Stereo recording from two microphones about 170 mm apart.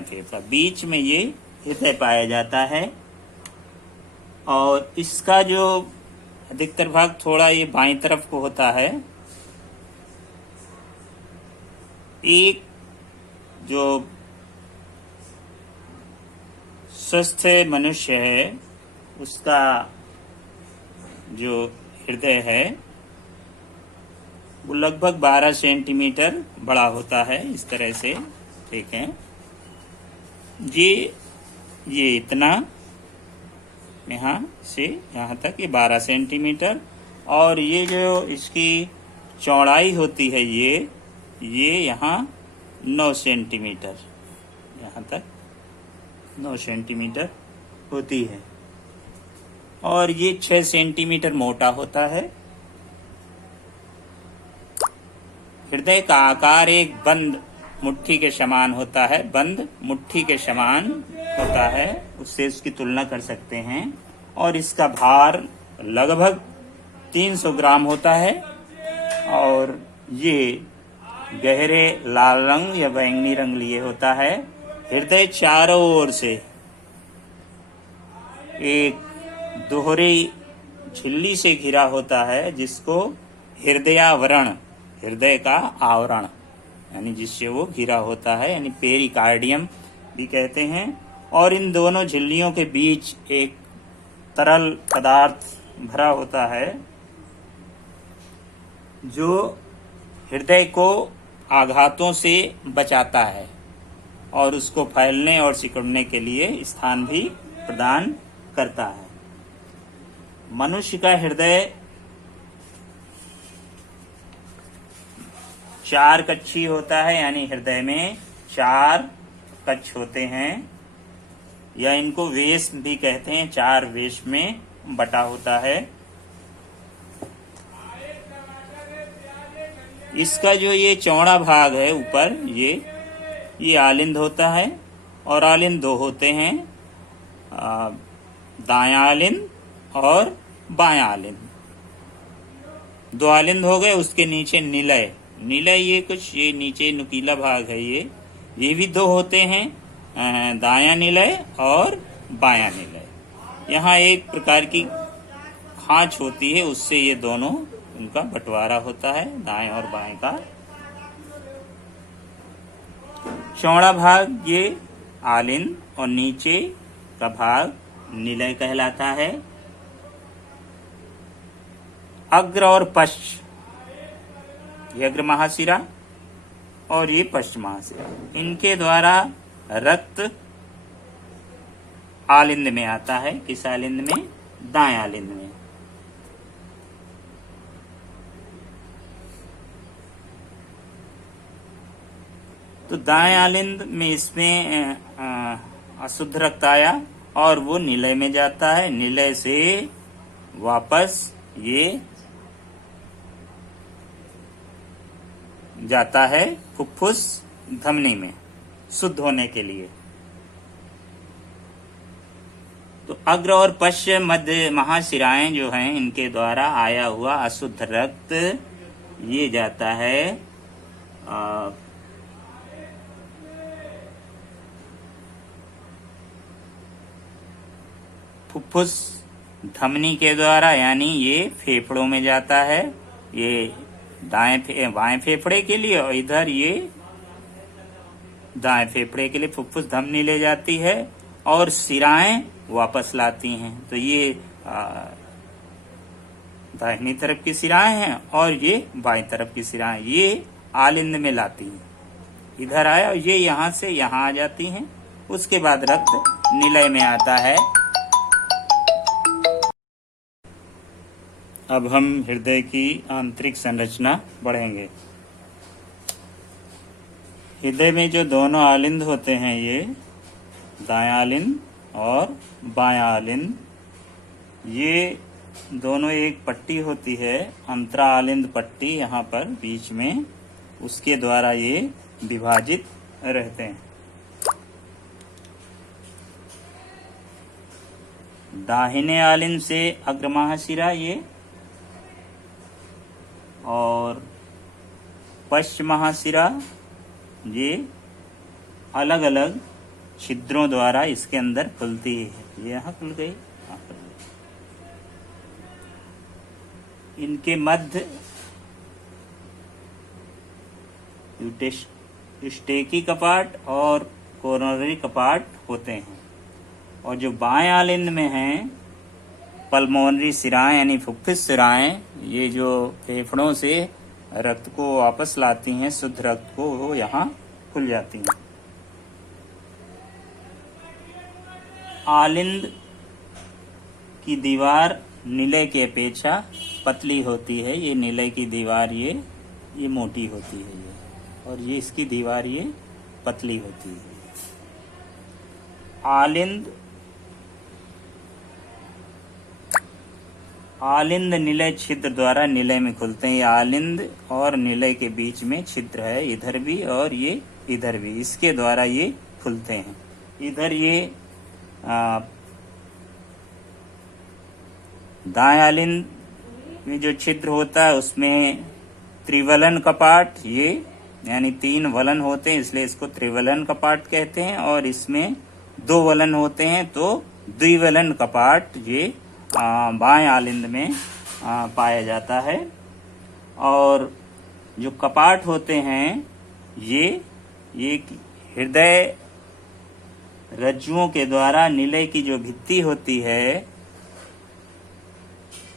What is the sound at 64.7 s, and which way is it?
Speech, 30° left (ahead or behind).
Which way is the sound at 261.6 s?
35° left (ahead or behind).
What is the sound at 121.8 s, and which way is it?
Speech, 25° left (ahead or behind).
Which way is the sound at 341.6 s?
25° left (ahead or behind).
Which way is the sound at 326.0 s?
25° left (ahead or behind).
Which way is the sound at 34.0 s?
40° left (ahead or behind).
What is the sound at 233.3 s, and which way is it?
Speech, 15° left (ahead or behind).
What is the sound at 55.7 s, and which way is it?
Speech, 30° left (ahead or behind).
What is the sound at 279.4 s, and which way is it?
Speech, 30° left (ahead or behind).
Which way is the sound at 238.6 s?
10° left (ahead or behind).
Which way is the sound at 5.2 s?
10° left (ahead or behind).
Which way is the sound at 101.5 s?
40° left (ahead or behind).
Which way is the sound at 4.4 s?
10° right (ahead or behind).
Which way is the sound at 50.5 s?
30° left (ahead or behind).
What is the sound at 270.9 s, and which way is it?
A man's voice, 30° left (ahead or behind).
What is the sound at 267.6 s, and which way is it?
Speech, 30° left (ahead or behind).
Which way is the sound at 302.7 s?
15° left (ahead or behind).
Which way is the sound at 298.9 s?
5° left (ahead or behind).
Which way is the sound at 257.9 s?
55° left (ahead or behind).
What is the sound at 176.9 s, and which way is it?
Speech, 15° left (ahead or behind).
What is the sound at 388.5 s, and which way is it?
A man's voice, 15° left (ahead or behind).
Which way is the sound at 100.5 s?
15° left (ahead or behind).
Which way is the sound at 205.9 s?
20° left (ahead or behind).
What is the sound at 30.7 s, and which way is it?
A man's voice, 40° left (ahead or behind).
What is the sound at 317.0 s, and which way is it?
Speech, centre (ahead or behind).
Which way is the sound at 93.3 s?
30° left (ahead or behind).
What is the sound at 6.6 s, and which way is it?
Speech, 35° left (ahead or behind).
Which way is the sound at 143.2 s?
35° left (ahead or behind).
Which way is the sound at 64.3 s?
10° left (ahead or behind).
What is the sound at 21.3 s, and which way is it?
Speech, 30° left (ahead or behind).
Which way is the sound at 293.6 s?
10° right (ahead or behind).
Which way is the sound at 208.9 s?
15° left (ahead or behind).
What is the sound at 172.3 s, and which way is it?
Speech, 10° left (ahead or behind).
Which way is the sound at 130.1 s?
30° left (ahead or behind).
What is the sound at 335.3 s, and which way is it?
Speech, 20° left (ahead or behind).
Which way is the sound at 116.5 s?
15° left (ahead or behind).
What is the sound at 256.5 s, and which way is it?
Speech, 15° left (ahead or behind).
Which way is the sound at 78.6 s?
Centre (ahead or behind).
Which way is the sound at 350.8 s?
5° left (ahead or behind).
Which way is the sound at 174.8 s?
10° left (ahead or behind).